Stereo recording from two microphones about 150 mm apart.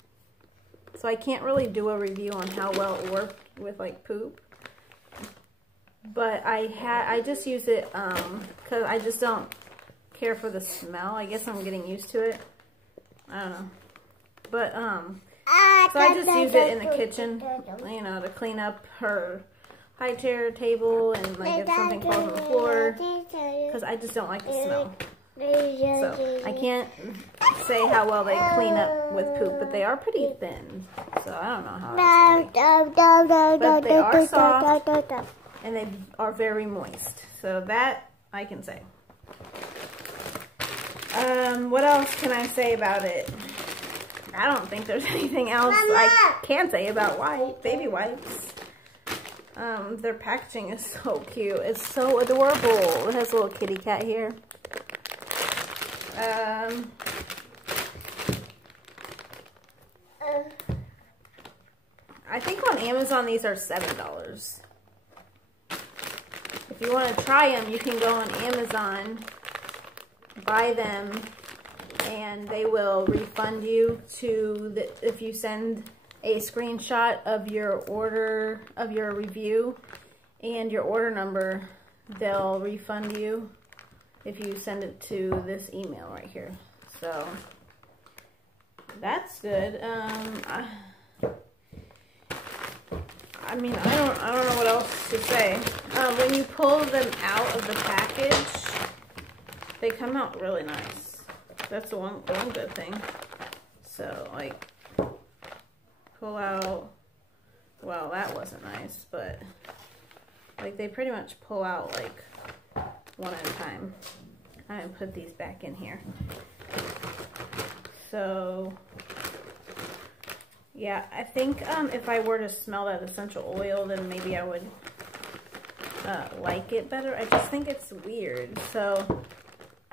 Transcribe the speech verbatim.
So I can't really do a review on how well it worked with like poop. But I had I just use it um because I just don't care for the smell. I guess I'm getting used to it. I don't know. But um so I just use it in the kitchen, you know, to clean up her high chair table and like if something falls on the floor, because I just don't like the smell. So I can't say how well they clean up with poop, but they are pretty thin. So I don't know how that's but they are soft and they are very moist. So that I can say. Um, what else can I say about it? I don't think there's anything else Mama. I can say about white baby wipes. Um, their packaging is so cute. It's so adorable. It has a little kitty cat here. Um, I think on Amazon these are seven dollars. If you want to try them, you can go on Amazon, buy them, and they will refund you to the, if you send a screenshot of your order, of your review, and your order number, they'll refund you if you send it to this email right here. So that's good. Um, I, I mean, I don't, I don't know what else to say. Um, when you pull them out of the package, they come out really nice. That's the one, one good thing. So, like, pull out, well, that wasn't nice, but, like, they pretty much pull out, like, one at a time. I'm going to put these back in here. So, yeah, I think um, if I were to smell that essential oil, then maybe I would uh, like it better. I just think it's weird. So,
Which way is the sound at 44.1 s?
15° right (ahead or behind).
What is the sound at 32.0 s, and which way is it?
Child singing, 40° left (ahead or behind).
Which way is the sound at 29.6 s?
10° right (ahead or behind).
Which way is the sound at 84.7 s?
10° right (ahead or behind).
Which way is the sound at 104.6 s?
Centre (ahead or behind).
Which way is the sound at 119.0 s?
15° right (ahead or behind).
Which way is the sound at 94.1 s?
10° right (ahead or behind).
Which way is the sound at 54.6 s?
15° right (ahead or behind).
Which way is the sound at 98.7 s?
5° left (ahead or behind).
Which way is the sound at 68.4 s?
10° right (ahead or behind).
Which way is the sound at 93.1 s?
5° right (ahead or behind).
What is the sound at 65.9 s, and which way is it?
Crumpling, 15° right (ahead or behind).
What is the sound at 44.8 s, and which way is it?
A woman's voice, 10° right (ahead or behind).